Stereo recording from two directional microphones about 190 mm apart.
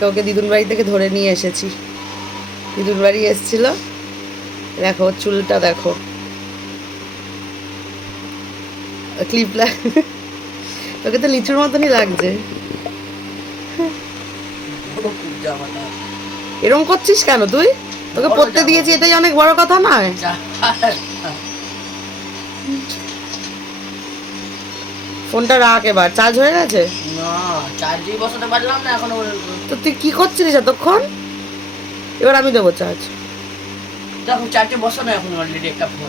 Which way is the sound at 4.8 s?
Centre (ahead or behind).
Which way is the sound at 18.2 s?
20° right (ahead or behind).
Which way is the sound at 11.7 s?
Centre (ahead or behind).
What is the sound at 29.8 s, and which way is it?
A woman's voice, 20° right (ahead or behind).